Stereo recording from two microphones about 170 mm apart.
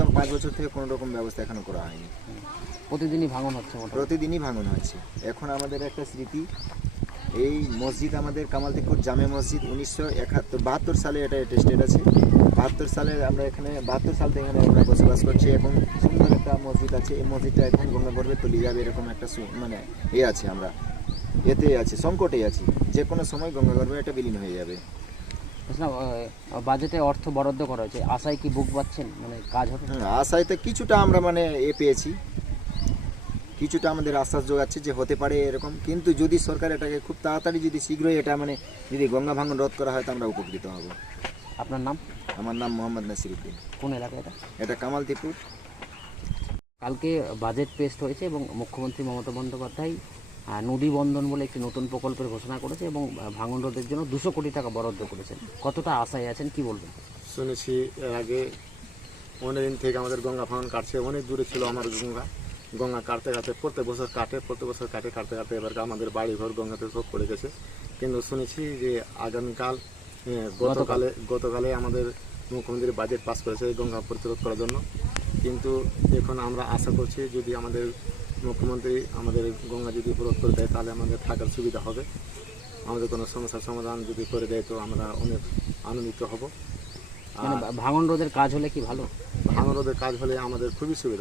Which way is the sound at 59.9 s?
5° right (ahead or behind).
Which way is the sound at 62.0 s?
10° right (ahead or behind).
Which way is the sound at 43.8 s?
25° left (ahead or behind).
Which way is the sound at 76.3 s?
10° right (ahead or behind).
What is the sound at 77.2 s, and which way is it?
Speech, 20° right (ahead or behind).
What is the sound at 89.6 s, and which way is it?
Speech, 10° right (ahead or behind).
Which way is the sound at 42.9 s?
20° right (ahead or behind).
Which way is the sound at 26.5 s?
10° left (ahead or behind).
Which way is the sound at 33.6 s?
20° right (ahead or behind).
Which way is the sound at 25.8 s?
20° left (ahead or behind).